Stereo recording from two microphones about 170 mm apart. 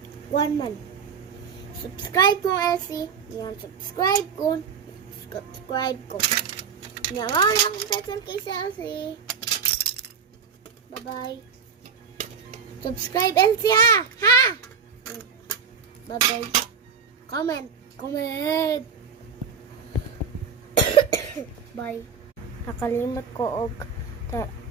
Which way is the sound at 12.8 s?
25° left (ahead or behind).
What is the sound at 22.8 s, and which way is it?
A child's voice, 15° left (ahead or behind).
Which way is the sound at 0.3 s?
25° left (ahead or behind).